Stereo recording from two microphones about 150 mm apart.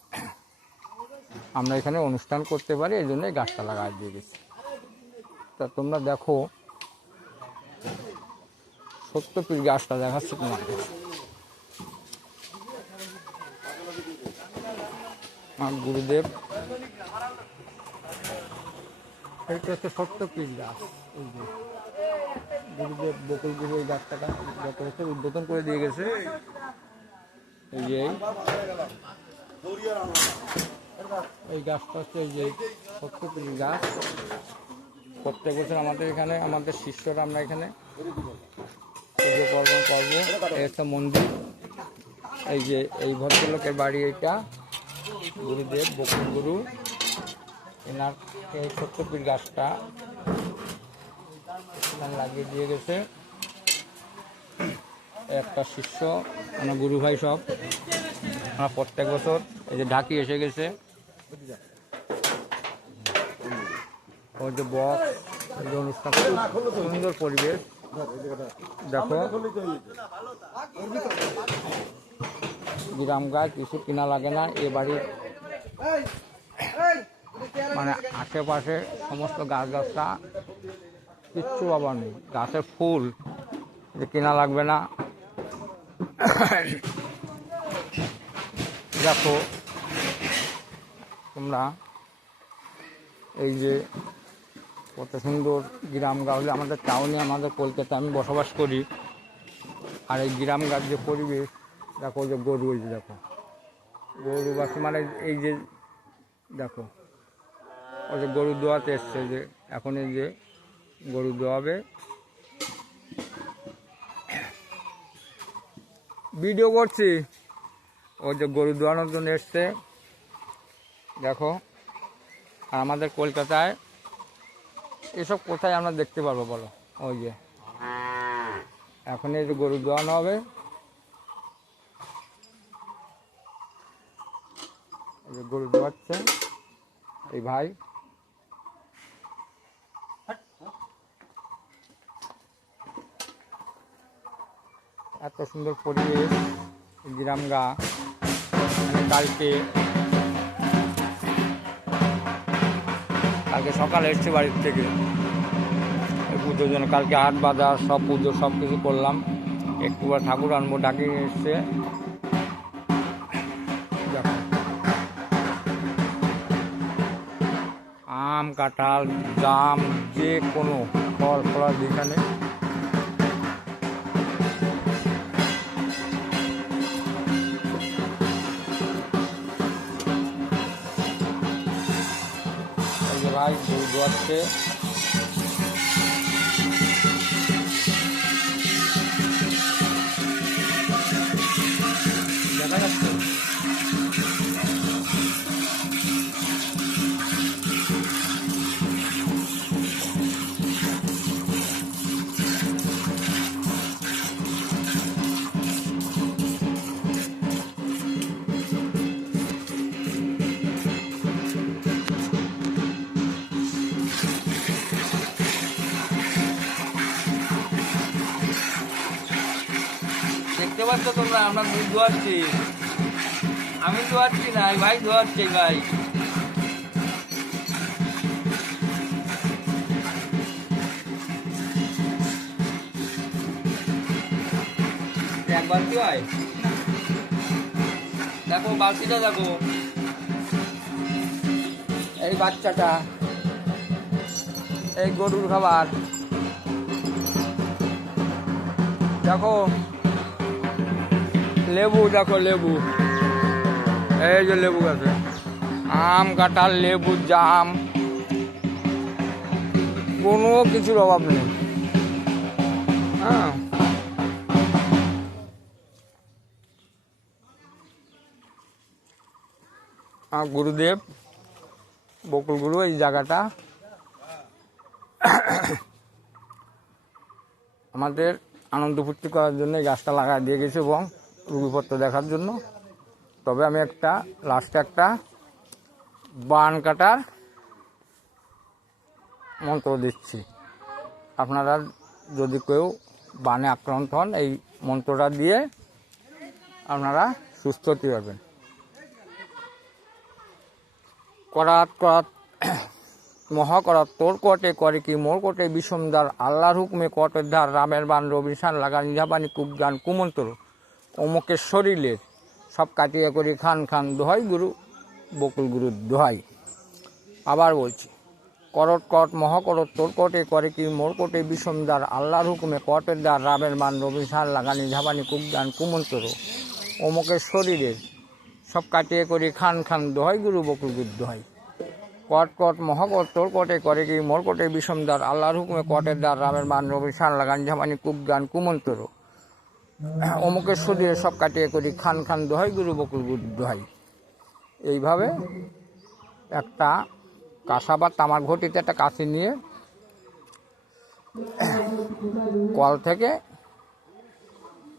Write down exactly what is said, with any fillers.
আমরা এখানে অনুষ্ঠান করতে পারি, এই জন্যই গাছটা লাগাই দিয়ে গেছি। তা তোমরা দেখো, সত্যপীর গাছটা দেখাচ্ছি তোমাকে। আমার গুরুদেব, এটা হচ্ছে সত্যপীর গাছ। এই যে গুরুদেব বকুল গুরু এই গাছটাকে যত হচ্ছে উদ্বোধন করে দিয়ে গেছে। এই যে এই গাছটা হচ্ছে এই যে সত্যপীর গাছ। প্রত্যেক বছর আমাদের এখানে আমাদের শিষ্যরা আমরা এখানে পুজো পার্বণ করবো। এই একটা মন্দির। এই যে এই ভদ্রলোকের বাড়ি, এইটা গুরুদেব বকুল গুরু, এনার এই সত্যপীর গাছটা লাগিয়ে দিয়ে গেছে। একটা শিষ্য, আমার গুরু ভাই সব, আমরা প্রত্যেক বছর এই যে ঢাকি এসে গেছে, ওই যে বক্স, অনুষ্ঠান, সুন্দর পরিবেশ। দেখো গ্রাম গাছ কিছু কিনা লাগে না। এ বাড়ির মানে আশেপাশে সমস্ত গাছ গাছটা কিচ্ছু আবার নেই। গাছের ফুল যে কেনা লাগবে না। দেখো তোমরা, এই যে কত সুন্দর গ্রাম গাছ। আমাদের টাউনে, আমাদের কলকাতা আমি বসবাস করি, আর এই গ্রাম গাছ যে পরিবেশ দেখো, যে গরু, এই যে দেখো গরু বাকি, মানে এই যে দেখো ওই যে গরু দোয়াতে এসছে, যে এখন এই যে গরু দোয়াবে। ভিডিও করছি, ওই যে গরু দোয়ানোর জন্য এসছে দেখো। আর আমাদের কলকাতায় এসব কোথায় আমরা দেখতে পারবো বলো? ওই যে এখন এই যে গরু দোয়ানো হবে, এই যে গরু দোয়াচ্ছে এই ভাই। এত সুন্দর পরিবেশ গ্রামগা। কালকে কালকে সকালে এসছি বাড়ির থেকে পুজোর জন্য। কালকে হাট বাজার সব পুজো সব কিছু করলাম। একটু ঠাকুর আনবো, ডাকি এসছে। আম, কাঁঠাল, জাম, যে কোনো ফল ফলার যেখানে এই যে ভাই দুধ দোয়াচ্ছে। দেখা যাচ্ছে দেখতে পাচ্ছ তোমরা, আমরা দুধ দোয়াচ্ছি, আমি দোয়াচ্ছি না, ভাই দোয়াচ্ছি ভাই। একবার কি হয় দেখো, বালতিটা দেখো, এই বাচ্চাটা, এই গরুর খাবার দেখো, লেবু দেখো, লেবু, এই যে লেবু আছে, আম কাঁঠাল লেবু জাম, কোনো কিছুর অভাব নেই। হ্যাঁ গুরুদেব বকুল গুরু এই জায়গাটা আমাদের আনন্দ ফুর্তি করার জন্য এই গাছটা লাগা দিয়ে গেছে এবং রুগীপত্র দেখার জন্য। তবে আমি একটা লাস্টে একটা বান কাটার মন্ত্র দিচ্ছি, আপনারা যদি কেউ বানে আক্রান্ত হন এই মন্ত্রটা দিয়ে আপনারা সুস্থ হতে পারবেন। করাত করাত মহাকরাত তোর কটে করে কি মোর কোটে বিষমদার আল্লাহর হুকুমে কটের ধার রামের বান রবিশান লাগা নিজাবানি কুবগান কুমন্তর অমুকের শরীরের সব কাটিয়ে করি খান খান দোহাই গুরু বকুল গুরুর দোহাই। আবার বলছি, করট কট মহাকরত তোর কোটে করে কি মোর কোটে বিষমদার আল্লাহর হুকুমে কটের ধার রামের বান রবিশান লাগা নিজাবানি কুবগান কুমন্তর অমুকের শরীরের সব কাটিয়ে করি খান খান দোহাই গুরু বকুল গুরুর দোহাই। কট কট মহাকট তোর কোটে করে কি মোর কোটে বিষমদার আল্লাহর হুকুমে কটের দ্বার রামের মান রবি শান লাগান ঝামানি কুবগান কুমন্তর অমুকের শরীরে সব কাটিয়ে করি খান খান দোহাই গুরু বকুল গুরুর দোহাই। এইভাবে একটা কাঁসা বা তামার ঘটিতে একটা কাশি নিয়ে কল থেকে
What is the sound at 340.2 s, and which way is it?
Speech, 25° left (ahead or behind).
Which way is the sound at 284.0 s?
20° left (ahead or behind).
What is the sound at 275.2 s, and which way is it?
Cough, 20° left (ahead or behind).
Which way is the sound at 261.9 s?
60° left (ahead or behind).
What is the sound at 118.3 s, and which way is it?
Speech, 10° left (ahead or behind).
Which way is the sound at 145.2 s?
20° left (ahead or behind).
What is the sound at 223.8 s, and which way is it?
Speech, 15° right (ahead or behind).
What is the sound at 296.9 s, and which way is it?
Speech, 15° left (ahead or behind).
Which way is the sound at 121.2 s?
20° left (ahead or behind).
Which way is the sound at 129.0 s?
15° left (ahead or behind).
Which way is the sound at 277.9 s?
15° left (ahead or behind).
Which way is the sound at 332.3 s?
15° left (ahead or behind).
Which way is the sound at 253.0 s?
Centre (ahead or behind).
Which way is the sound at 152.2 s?
10° left (ahead or behind).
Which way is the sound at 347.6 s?
30° left (ahead or behind).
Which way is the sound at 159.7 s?
15° left (ahead or behind).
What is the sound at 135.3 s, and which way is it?
Speech, 15° left (ahead or behind).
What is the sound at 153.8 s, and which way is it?
Speech, 15° left (ahead or behind).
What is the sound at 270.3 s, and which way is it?
Speech, 20° left (ahead or behind).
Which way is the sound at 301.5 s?
10° left (ahead or behind).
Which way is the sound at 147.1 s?
15° left (ahead or behind).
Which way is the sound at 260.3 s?
5° left (ahead or behind).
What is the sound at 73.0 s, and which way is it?
Speech, 30° left (ahead or behind).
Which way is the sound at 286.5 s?
10° left (ahead or behind).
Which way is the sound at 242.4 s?
15° right (ahead or behind).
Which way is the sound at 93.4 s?
20° left (ahead or behind).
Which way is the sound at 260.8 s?
20° left (ahead or behind).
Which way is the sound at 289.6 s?
25° left (ahead or behind).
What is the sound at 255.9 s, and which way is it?
Music, 5° right (ahead or behind).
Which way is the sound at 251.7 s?
10° left (ahead or behind).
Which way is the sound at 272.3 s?
20° left (ahead or behind).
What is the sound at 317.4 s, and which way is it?
Speech, 15° left (ahead or behind).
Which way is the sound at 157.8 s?
30° left (ahead or behind).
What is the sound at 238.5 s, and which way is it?
Speech, 25° right (ahead or behind).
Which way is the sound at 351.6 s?
20° left (ahead or behind).